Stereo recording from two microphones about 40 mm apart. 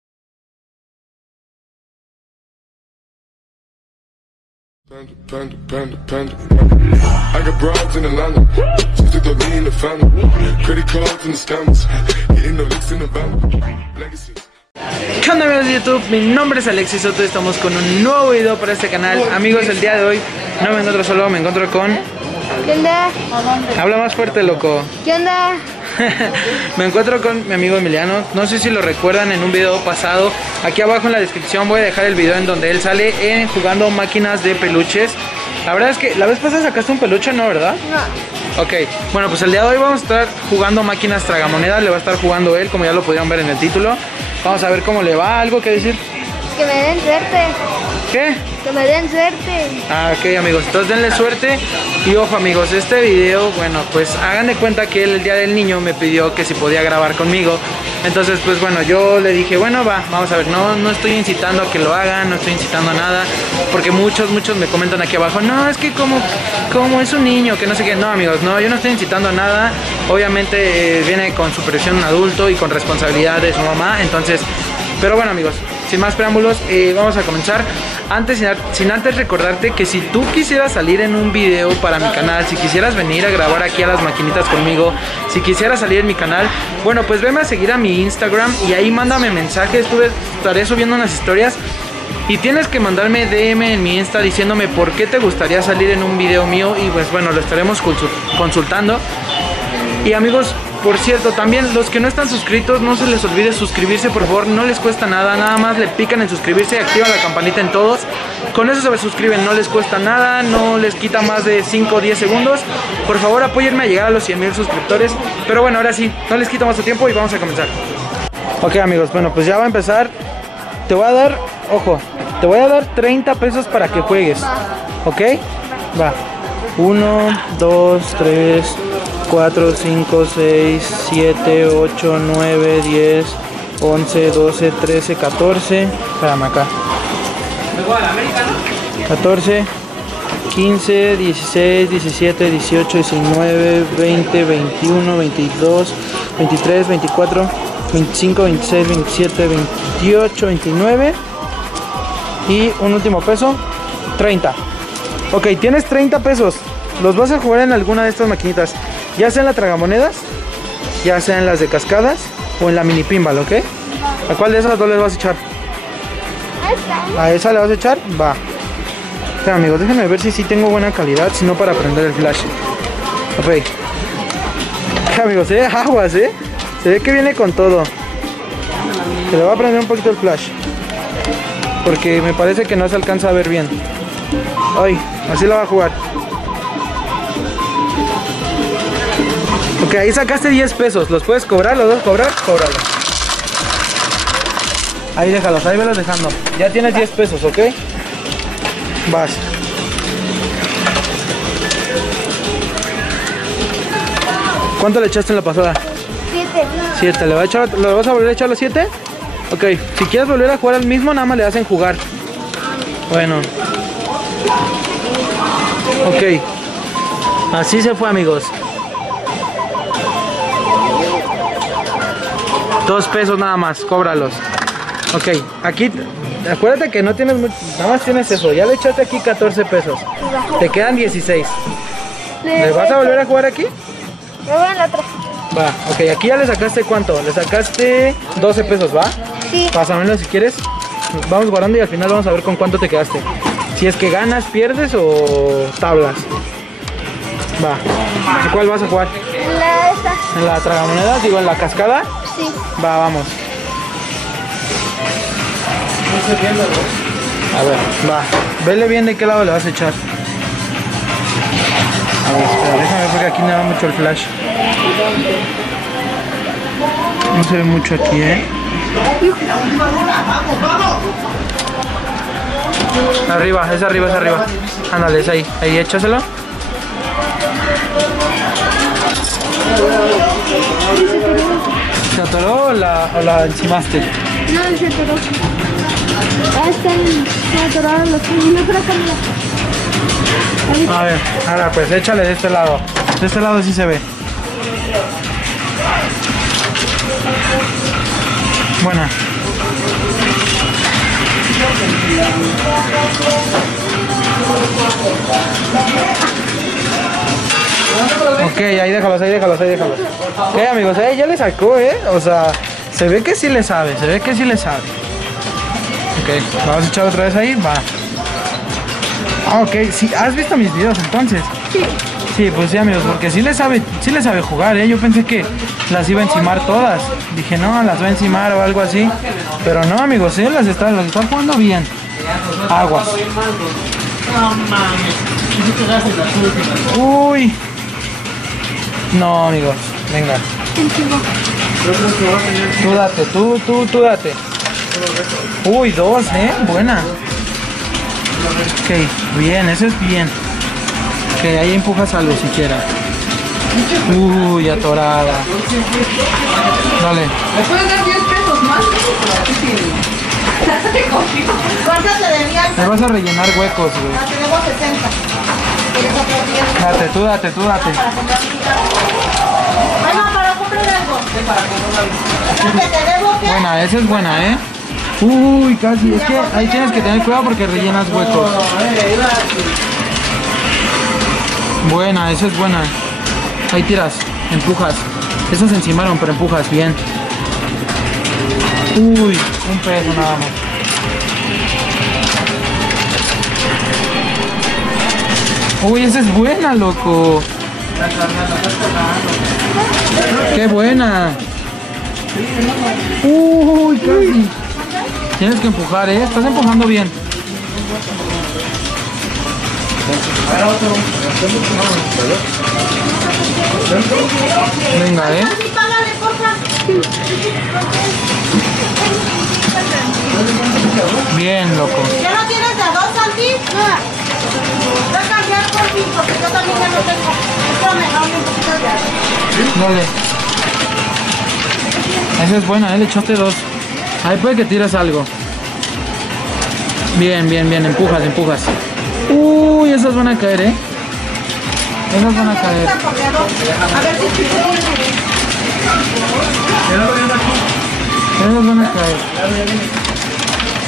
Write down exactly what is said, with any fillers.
Panda, panda, panda, panda. I got broads in Atlanta, just to throw me in the family. Credit cards and the scammers, hitting the licks in the van. Legacies. ¿Qué onda, amigos de YouTube? Mi nombre es Alexis Soto y estamos con un nuevo video para este canal. Amigos, el día de hoy no me encuentro solo, me encuentro con... ¿Qué onda? Habla más fuerte, loco. ¿Qué onda? Me encuentro con mi amigo Emiliano. No sé si lo recuerdan en un video pasado. Aquí abajo en la descripción voy a dejar el video en donde él sale en jugando máquinas de peluches. La verdad es que la vez pasada sacaste un peluche, ¿no? ¿Verdad? No. Ok, bueno, pues el día de hoy vamos a estar jugando máquinas tragamonedas. Le va a estar jugando él, como ya lo pudieron ver en el título. Vamos a ver cómo le va. ¿Algo que decir? Que me den suerte. ¿Qué? Que me den suerte. Ah, ok, amigos, entonces denle suerte. Y ojo, amigos, este video, bueno, pues hagan de cuenta que él el día del niño me pidió que si podía grabar conmigo. Entonces, pues bueno, yo le dije, bueno, va, vamos a ver. No, no estoy incitando a que lo hagan, no estoy incitando a nada. Porque muchos, muchos me comentan aquí abajo, no, es que como, como es un niño, que no sé qué. No, amigos, no, yo no estoy incitando a nada. Obviamente eh, viene con supervisión un adulto y con responsabilidad de su mamá. Entonces, pero bueno, amigos, sin más preámbulos, eh, vamos a comenzar. Antes, sin, sin antes recordarte que si tú quisieras salir en un video para mi canal, si quisieras venir a grabar aquí a las maquinitas conmigo, si quisieras salir en mi canal, bueno, pues venme a seguir a mi Instagram y ahí mándame mensajes. Estuve, estaré subiendo unas historias y tienes que mandarme D M en mi Insta diciéndome por qué te gustaría salir en un video mío y pues bueno, lo estaremos consultando. Y amigos, por cierto, también los que no están suscritos, no se les olvide suscribirse, por favor, no les cuesta nada, nada más le pican en suscribirse y activan la campanita en todos. Con eso se suscriben, no les cuesta nada, no les quita más de cinco o diez segundos. Por favor, apóyenme a llegar a los cien mil suscriptores. Pero bueno, ahora sí, no les quito más su tiempo y vamos a comenzar. Ok, amigos, bueno, pues ya va a empezar. Te voy a dar, ojo, te voy a dar treinta pesos para que juegues. ¿Ok? Va. uno, dos, tres... cuatro, cinco, seis, siete, ocho, nueve, diez, once, doce, trece, catorce. Espérame acá. catorce, quince, dieciséis, diecisiete, dieciocho, diecinueve, veinte, veintiuno, veintidós, veintitrés, veinticuatro, veinticinco, veintiséis, veintisiete, veintiocho, veintinueve. Y un último peso, treinta. Ok, tienes treinta pesos. Los vas a jugar en alguna de estas maquinitas. Ya sea en la tragamonedas, ya sea en las de cascadas o en la mini pinball, ¿ok? ¿A cuál de esas dos les vas a echar? ¿A esa le vas a echar? Va. Espera, amigos, déjenme ver si sí tengo buena calidad, si no para prender el flash. Ok. Amigos, se ve aguas, ¿eh? Se ve que viene con todo. Se le va a prender un poquito el flash, porque me parece que no se alcanza a ver bien. Ay, así la va a jugar. Ok, ahí sacaste diez pesos. ¿Los puedes cobrar? ¿Los vas a cobrar? Cóbralos. Ahí déjalos, ahí velos dejando. Ya tienes diez pesos, ¿ok? Vas. ¿Cuánto le echaste en la pasada? siete. siete. ¿Le vas a echar, ¿le vas a volver a echar los siete? Ok, si quieres volver a jugar al mismo, nada más le hacen jugar. Bueno. Ok. Así se fue, amigos. Dos pesos nada más, cóbralos. Ok, aquí, acuérdate que no tienes mucho, nada más tienes eso. Ya le echaste aquí catorce pesos. Te quedan dieciséis. ¿Le vas a volver a jugar aquí? Me voy en la otra. Va, ok, aquí ya le sacaste ¿cuánto? Le sacaste doce pesos, ¿va? Sí. Pásamelo si quieres. Vamos guardando y al final vamos a ver con cuánto te quedaste. Si es que ganas, pierdes o tablas. Va. ¿Cuál vas a jugar? La esta. ¿En la tragamonedas? Digo, ¿en la cascada? Sí. Va, vamos. A ver, va. Vele bien de qué lado le vas a echar. A ver, espera, déjame ver porque aquí no da mucho el flash. No se ve mucho aquí, ¿eh? Arriba, es arriba, es arriba. Ándale, es ahí. Ahí, échaselo. ¿Se atoró o la, o la encimaste? No, se atoró. Ahí están atorados los niños. A ver, ahora pues échale de este lado. De este lado sí se ve. Buena. Ok, ahí déjalos, ahí déjalos, ahí déjalos. Ok, amigos, eh, ya le sacó, eh. O sea, se ve que sí le sabe, se ve que sí le sabe. Ok, vamos a echar otra vez ahí, va. Ah, ok, sí, ¿has visto mis videos entonces? Sí. Sí, pues sí, amigos, porque sí le sabe, sí le sabe jugar, ¿eh? Yo pensé que las iba a encimar todas. Dije, no, las va a encimar o algo así. Pero no, amigos, sí, las están, las están jugando bien. Aguas. Uy. No, amigos, venga. Tú date, tú, tú, tú date. Uy, dos, ¿eh? Buena. Ok, bien, eso es bien. Ok, ahí empujas algo siquiera. Uy, atorada. Dale. ¿Me puedes dar diez pesos más? ¿Cuánto te debía? Me vas a rellenar huecos, güey. Ah, tenemos sesenta. ¿Quieres otro diez? Date, tú date, tú date. Ay, no, para comprar algo. Para comprar algo. Buena, esa es buena, ¿eh? Uy, casi. Es que ahí tienes que tener cuidado porque rellenas huecos. Buena, esa es buena. Ahí tiras, empujas. Esas se encimaron, pero empujas bien. Uy, un peso nada más. Uy, esa es buena, loco. Qué buena. Uy, casi. Tienes que empujar, ¿eh? Estás empujando bien. Venga, ¿eh? Bien, loco. ¿Ya no tienes de a dos, Santi? No. Voy a cambiar por cinco, porque yo también ya no tengo. Esto me da un poquito de agua. Dale. Esa es buena, ¿eh? Le echaste dos. Ahí puede que tires algo. Bien, bien, bien. Empujas, empujas. Uy, esas van a caer, ¿eh? Esas van a caer. A ver si esas van a caer.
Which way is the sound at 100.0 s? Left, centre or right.
Centre.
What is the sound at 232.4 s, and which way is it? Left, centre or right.
Speech, right.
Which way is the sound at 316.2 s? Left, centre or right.
Centre.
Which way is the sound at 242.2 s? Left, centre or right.
Centre.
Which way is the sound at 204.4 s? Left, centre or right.
Right.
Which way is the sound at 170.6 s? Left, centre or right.
Centre.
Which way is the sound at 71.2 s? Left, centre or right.
Centre.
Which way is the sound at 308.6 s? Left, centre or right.
Centre.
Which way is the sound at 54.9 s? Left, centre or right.
Right.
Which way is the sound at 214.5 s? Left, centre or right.
Right.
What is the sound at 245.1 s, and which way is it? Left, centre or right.
Speech, centre.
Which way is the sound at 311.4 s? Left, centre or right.
Centre.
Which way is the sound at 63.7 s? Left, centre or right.
Centre.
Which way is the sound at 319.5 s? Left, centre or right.
Centre.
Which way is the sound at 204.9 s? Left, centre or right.
Centre.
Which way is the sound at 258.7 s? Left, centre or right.
Centre.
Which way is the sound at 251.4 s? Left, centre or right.
Right.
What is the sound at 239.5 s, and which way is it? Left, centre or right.
Speech, right.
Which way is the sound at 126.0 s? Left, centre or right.
Centre.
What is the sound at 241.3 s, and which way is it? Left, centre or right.
Speech, centre.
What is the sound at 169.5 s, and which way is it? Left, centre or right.
Speech, centre.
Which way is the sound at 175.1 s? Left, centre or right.
Centre.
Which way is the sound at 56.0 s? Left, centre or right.
Centre.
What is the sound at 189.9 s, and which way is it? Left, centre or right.
Speech, centre.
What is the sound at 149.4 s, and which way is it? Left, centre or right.
Speech, centre.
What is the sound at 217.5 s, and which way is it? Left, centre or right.
Speech, centre.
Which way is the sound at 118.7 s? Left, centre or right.
Centre.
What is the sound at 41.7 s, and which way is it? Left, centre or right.
Speech, centre.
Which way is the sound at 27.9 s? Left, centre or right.
Right.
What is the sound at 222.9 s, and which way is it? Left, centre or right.
Speech, centre.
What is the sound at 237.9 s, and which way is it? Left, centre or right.
Speech, centre.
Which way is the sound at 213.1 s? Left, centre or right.
Centre.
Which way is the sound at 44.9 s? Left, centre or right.
Right.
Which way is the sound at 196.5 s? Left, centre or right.
Centre.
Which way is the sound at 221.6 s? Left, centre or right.
Right.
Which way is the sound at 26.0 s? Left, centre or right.
Centre.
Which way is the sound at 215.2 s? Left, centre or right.
Right.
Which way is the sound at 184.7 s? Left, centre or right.
Centre.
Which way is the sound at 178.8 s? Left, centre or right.
Centre.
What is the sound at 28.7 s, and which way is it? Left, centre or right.
Speech, centre.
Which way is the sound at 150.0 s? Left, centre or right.
Centre.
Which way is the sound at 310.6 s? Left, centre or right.
Centre.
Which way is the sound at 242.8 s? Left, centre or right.
Right.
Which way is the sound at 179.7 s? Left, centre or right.
Centre.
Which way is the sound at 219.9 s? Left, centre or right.
Right.